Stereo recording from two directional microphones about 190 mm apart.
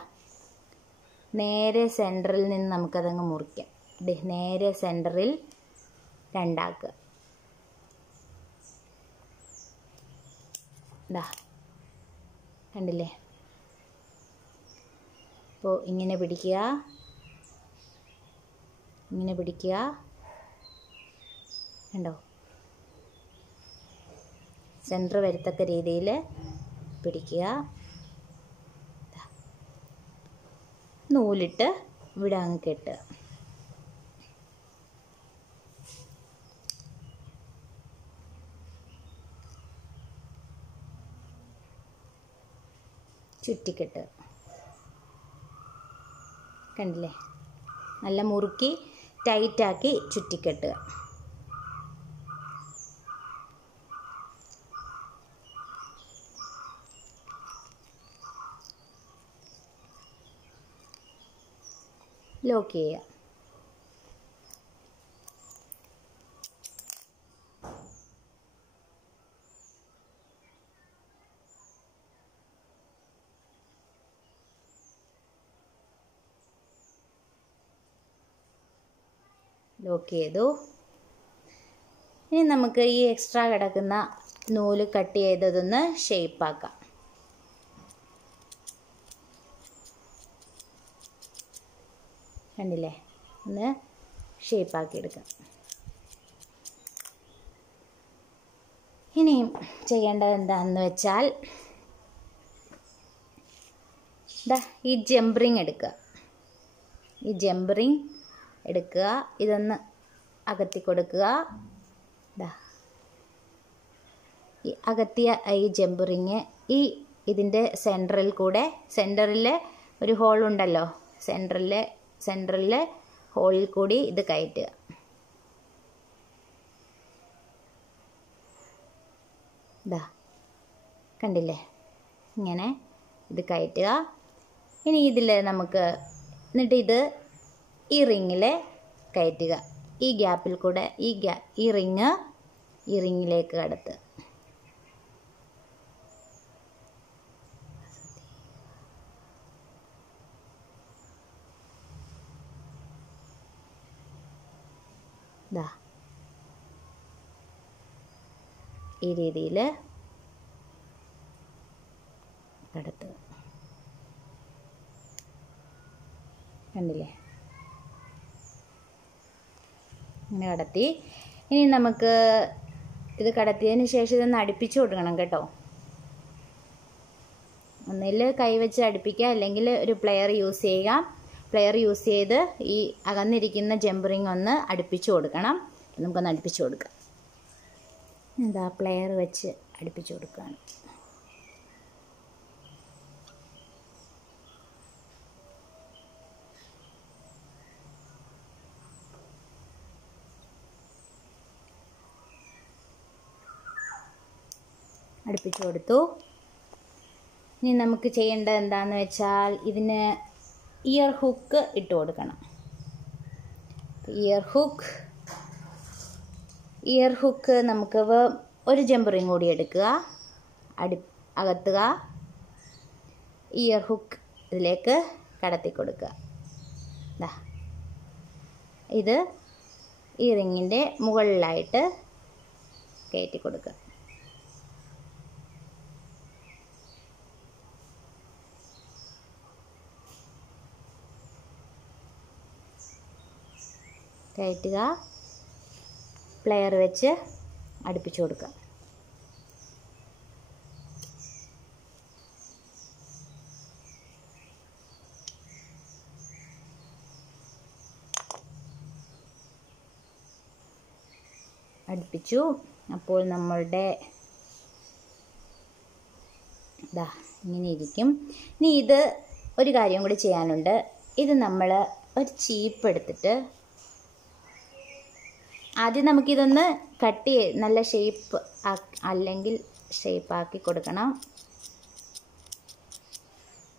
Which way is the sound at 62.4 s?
15° left (ahead or behind).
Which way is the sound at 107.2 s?
15° left (ahead or behind).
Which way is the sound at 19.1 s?
10° left (ahead or behind).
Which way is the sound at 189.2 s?
15° left (ahead or behind).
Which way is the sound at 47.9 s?
15° left (ahead or behind).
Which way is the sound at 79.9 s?
15° left (ahead or behind).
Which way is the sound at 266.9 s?
15° left (ahead or behind).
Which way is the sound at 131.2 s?
15° left (ahead or behind).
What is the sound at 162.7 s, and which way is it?
Speech, 15° left (ahead or behind).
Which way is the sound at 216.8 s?
15° left (ahead or behind).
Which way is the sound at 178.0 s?
15° left (ahead or behind).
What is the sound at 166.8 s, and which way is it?
A woman's voice, 15° left (ahead or behind).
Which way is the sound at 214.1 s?
20° left (ahead or behind).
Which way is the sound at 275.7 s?
10° left (ahead or behind).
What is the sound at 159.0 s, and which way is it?
Speech, 15° left (ahead or behind).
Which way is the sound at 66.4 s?
15° right (ahead or behind).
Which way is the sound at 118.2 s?
15° left (ahead or behind).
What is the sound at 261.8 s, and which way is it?
A woman's voice, 10° left (ahead or behind).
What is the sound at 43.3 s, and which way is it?
A woman's voice, 15° left (ahead or behind).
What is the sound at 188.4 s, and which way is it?
A woman's voice, 15° left (ahead or behind).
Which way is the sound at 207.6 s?
15° left (ahead or behind).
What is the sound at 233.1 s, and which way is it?
Speech, 15° left (ahead or behind).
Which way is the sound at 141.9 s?
15° left (ahead or behind).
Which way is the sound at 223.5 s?
15° left (ahead or behind).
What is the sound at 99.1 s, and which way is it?
A woman's voice, 10° left (ahead or behind).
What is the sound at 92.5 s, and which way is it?
Speech, 10° left (ahead or behind).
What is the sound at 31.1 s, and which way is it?
A woman's voice, 10° left (ahead or behind).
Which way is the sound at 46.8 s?
15° left (ahead or behind).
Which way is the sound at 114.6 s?
15° left (ahead or behind).